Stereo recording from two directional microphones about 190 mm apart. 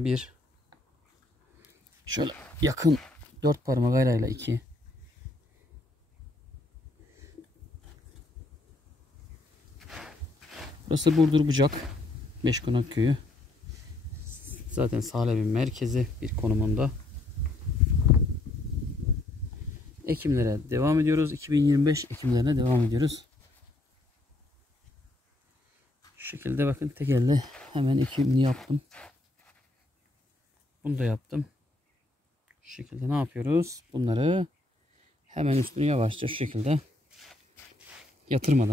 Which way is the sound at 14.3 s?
10° right (ahead or behind).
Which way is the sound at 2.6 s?
20° right (ahead or behind).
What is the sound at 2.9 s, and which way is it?
Speech, 5° left (ahead or behind).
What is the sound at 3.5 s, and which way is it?
Speech, 15° right (ahead or behind).